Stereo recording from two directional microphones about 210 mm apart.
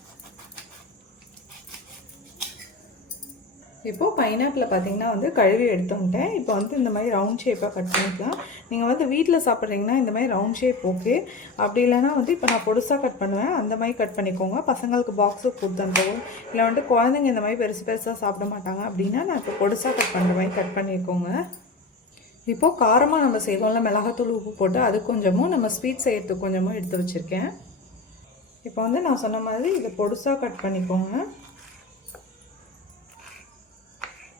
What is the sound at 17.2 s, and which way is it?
A woman's voice, 40° left (ahead or behind).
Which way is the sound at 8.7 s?
35° left (ahead or behind).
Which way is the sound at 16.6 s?
40° left (ahead or behind).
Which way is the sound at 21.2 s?
45° left (ahead or behind).